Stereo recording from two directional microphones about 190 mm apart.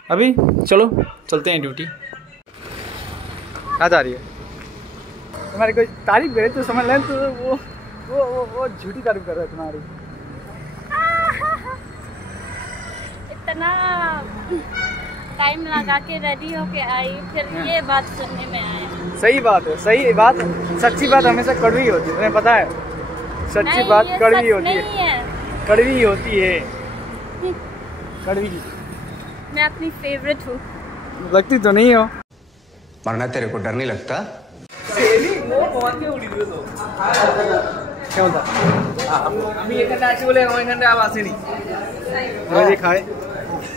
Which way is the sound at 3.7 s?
5° right (ahead or behind).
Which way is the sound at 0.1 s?
40° right (ahead or behind).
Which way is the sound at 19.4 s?
Centre (ahead or behind).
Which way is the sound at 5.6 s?
5° left (ahead or behind).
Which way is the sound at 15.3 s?
30° right (ahead or behind).